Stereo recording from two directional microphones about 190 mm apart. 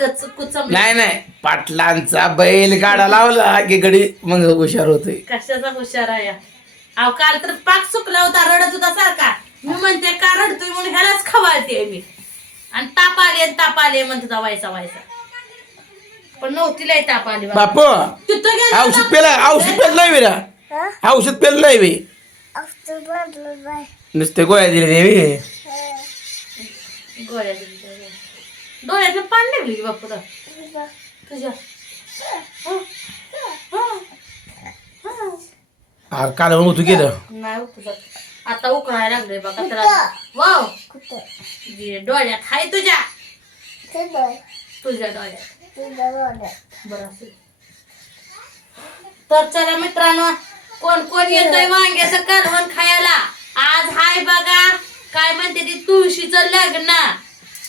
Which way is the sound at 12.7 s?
Centre (ahead or behind).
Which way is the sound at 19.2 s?
Centre (ahead or behind).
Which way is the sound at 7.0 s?
Centre (ahead or behind).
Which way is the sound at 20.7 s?
10° right (ahead or behind).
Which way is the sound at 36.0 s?
5° left (ahead or behind).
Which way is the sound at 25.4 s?
40° left (ahead or behind).